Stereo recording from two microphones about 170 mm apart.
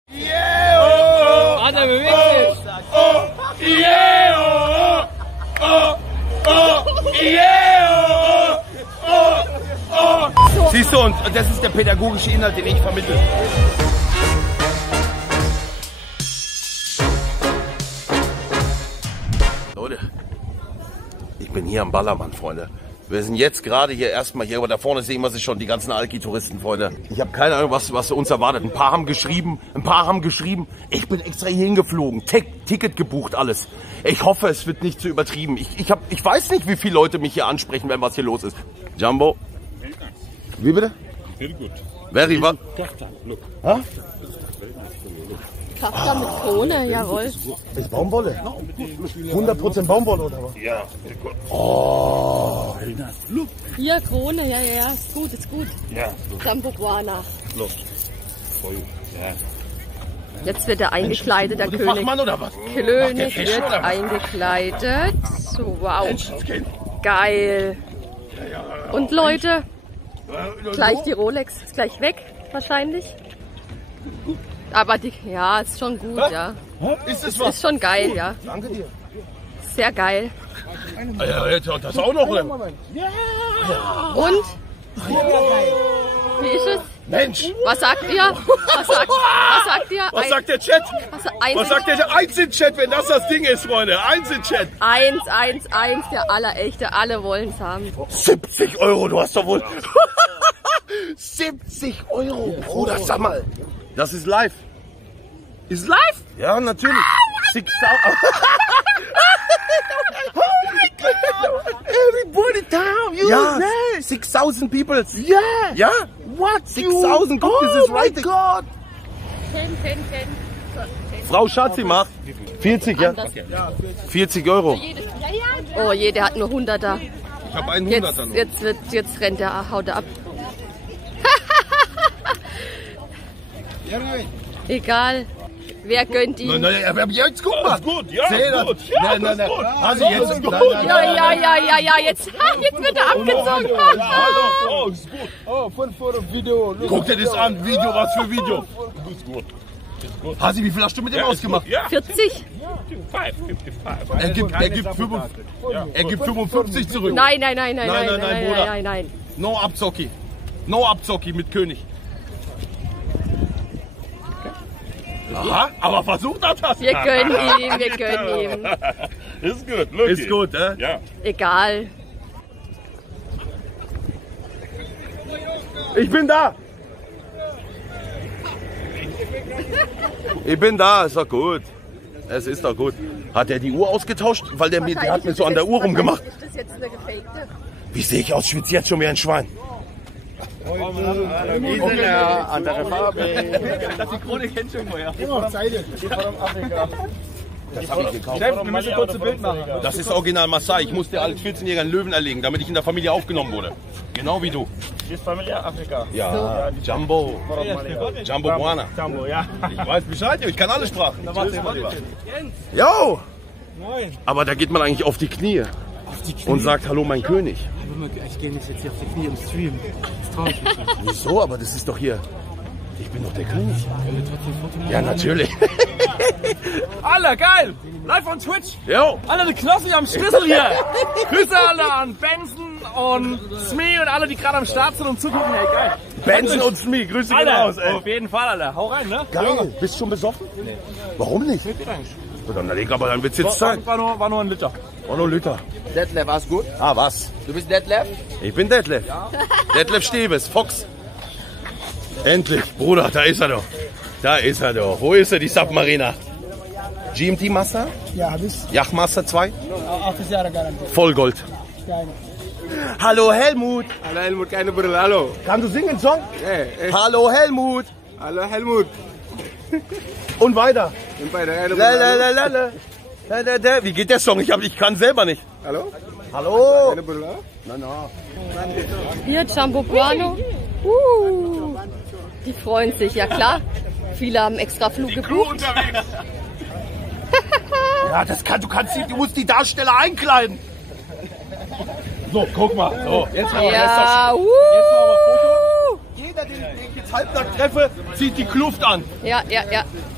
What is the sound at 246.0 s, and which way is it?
Speech, 15° right (ahead or behind).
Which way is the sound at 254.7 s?
15° left (ahead or behind).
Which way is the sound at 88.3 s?
20° right (ahead or behind).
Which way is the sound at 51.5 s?
35° left (ahead or behind).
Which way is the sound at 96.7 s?
Centre (ahead or behind).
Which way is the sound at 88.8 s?
5° left (ahead or behind).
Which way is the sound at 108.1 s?
20° left (ahead or behind).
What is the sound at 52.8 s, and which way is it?
Speech, 15° right (ahead or behind).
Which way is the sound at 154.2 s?
20° right (ahead or behind).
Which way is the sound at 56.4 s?
50° right (ahead or behind).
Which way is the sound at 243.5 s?
15° left (ahead or behind).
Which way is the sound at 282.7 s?
10° right (ahead or behind).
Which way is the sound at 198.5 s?
40° right (ahead or behind).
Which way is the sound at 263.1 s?
5° left (ahead or behind).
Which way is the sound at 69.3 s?
5° left (ahead or behind).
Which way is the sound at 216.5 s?
15° left (ahead or behind).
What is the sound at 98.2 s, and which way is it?
Speech, 15° left (ahead or behind).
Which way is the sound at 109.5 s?
5° left (ahead or behind).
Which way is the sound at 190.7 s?
65° right (ahead or behind).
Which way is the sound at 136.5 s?
20° right (ahead or behind).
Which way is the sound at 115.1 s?
5° right (ahead or behind).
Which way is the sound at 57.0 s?
35° right (ahead or behind).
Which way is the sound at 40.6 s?
25° right (ahead or behind).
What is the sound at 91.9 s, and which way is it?
Speech, 15° right (ahead or behind).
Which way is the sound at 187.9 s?
Centre (ahead or behind).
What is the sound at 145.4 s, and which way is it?
A man's voice, 40° right (ahead or behind).